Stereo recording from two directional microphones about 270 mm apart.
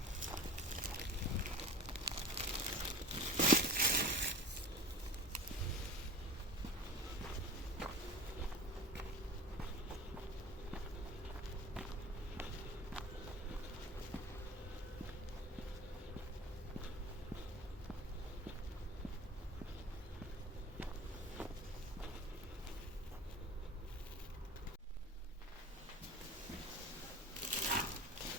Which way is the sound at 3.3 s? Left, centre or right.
Right.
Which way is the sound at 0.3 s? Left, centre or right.
Right.